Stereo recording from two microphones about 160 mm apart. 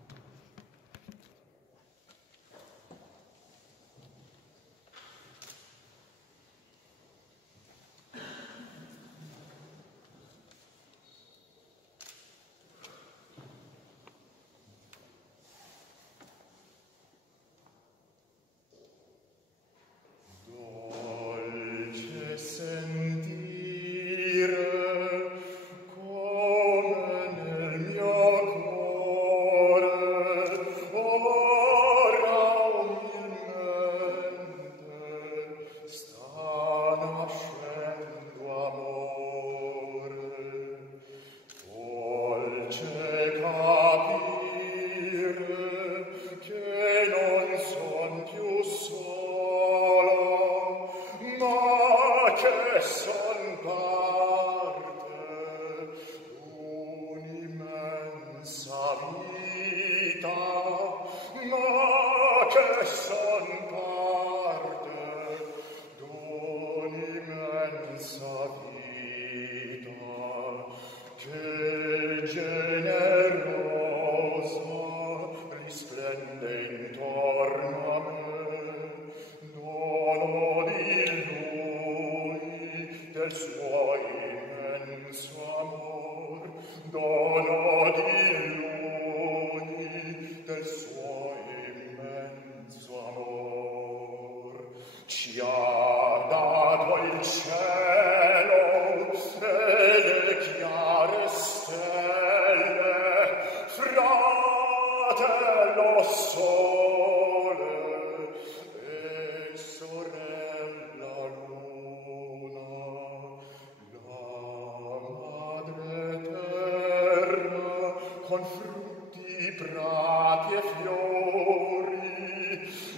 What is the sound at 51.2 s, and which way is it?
Music, 15° right (ahead or behind).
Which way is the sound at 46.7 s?
35° right (ahead or behind).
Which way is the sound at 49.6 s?
25° right (ahead or behind).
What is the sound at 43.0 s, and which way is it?
Chant, 25° right (ahead or behind).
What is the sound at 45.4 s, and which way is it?
Chant, 25° right (ahead or behind).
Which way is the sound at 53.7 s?
25° right (ahead or behind).